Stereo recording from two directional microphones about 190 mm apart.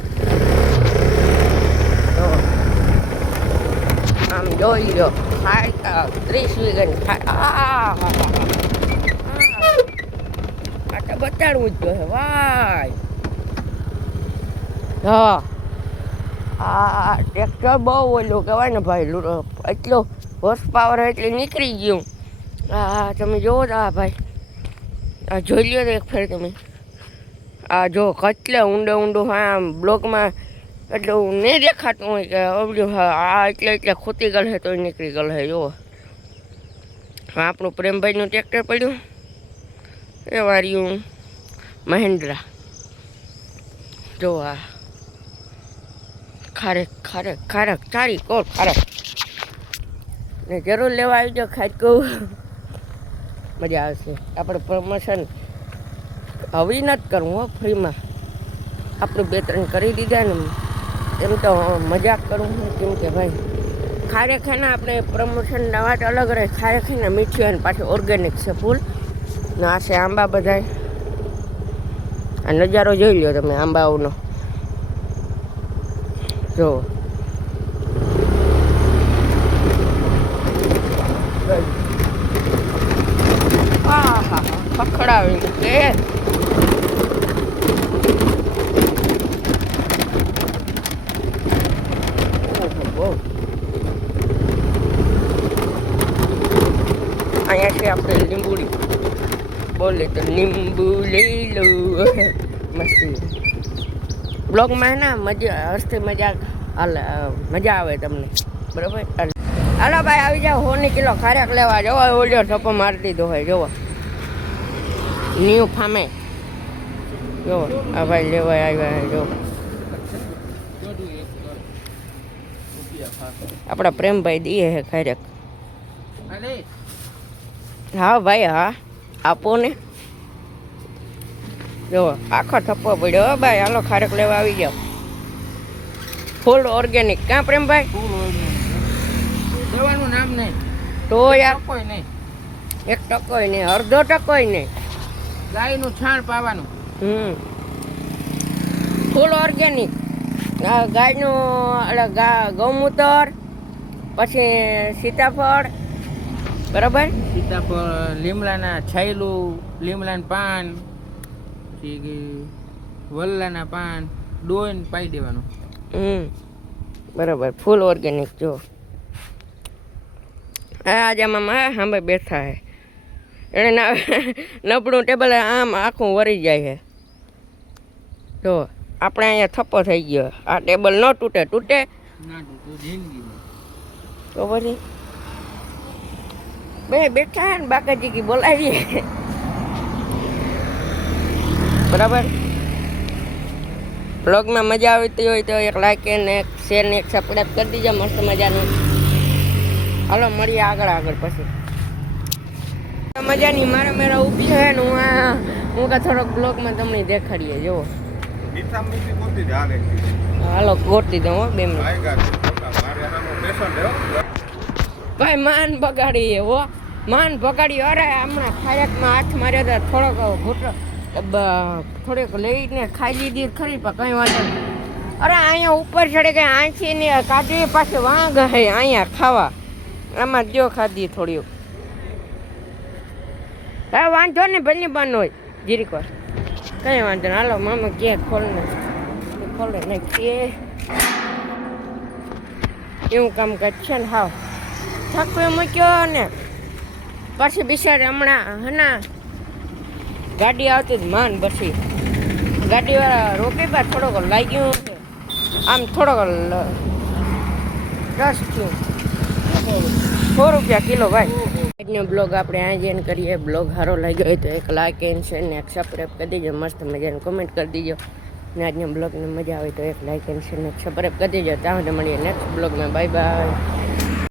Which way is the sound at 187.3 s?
15° right (ahead or behind).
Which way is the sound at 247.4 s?
20° right (ahead or behind).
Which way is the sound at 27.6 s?
5° right (ahead or behind).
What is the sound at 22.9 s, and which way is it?
Speech, centre (ahead or behind).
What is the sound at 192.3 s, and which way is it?
Vehicle, 45° right (ahead or behind).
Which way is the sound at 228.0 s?
25° left (ahead or behind).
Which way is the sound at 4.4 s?
15° left (ahead or behind).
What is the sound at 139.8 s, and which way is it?
Speech, 55° right (ahead or behind).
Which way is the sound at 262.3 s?
10° right (ahead or behind).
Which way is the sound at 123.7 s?
Centre (ahead or behind).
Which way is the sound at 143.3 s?
15° right (ahead or behind).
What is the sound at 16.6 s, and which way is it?
Speech, 15° left (ahead or behind).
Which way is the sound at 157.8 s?
5° right (ahead or behind).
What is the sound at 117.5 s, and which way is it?
Speech, 5° left (ahead or behind).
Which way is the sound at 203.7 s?
35° right (ahead or behind).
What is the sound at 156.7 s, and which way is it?
Speech, 10° left (ahead or behind).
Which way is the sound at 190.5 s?
60° left (ahead or behind).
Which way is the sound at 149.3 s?
25° right (ahead or behind).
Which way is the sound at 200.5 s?
15° right (ahead or behind).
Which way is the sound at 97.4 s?
5° left (ahead or behind).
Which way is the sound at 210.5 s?
30° right (ahead or behind).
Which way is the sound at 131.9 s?
5° left (ahead or behind).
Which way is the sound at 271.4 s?
15° right (ahead or behind).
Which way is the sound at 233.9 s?
10° left (ahead or behind).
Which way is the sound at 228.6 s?
10° left (ahead or behind).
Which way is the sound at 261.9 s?
25° right (ahead or behind).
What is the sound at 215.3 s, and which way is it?
Speech, 25° right (ahead or behind).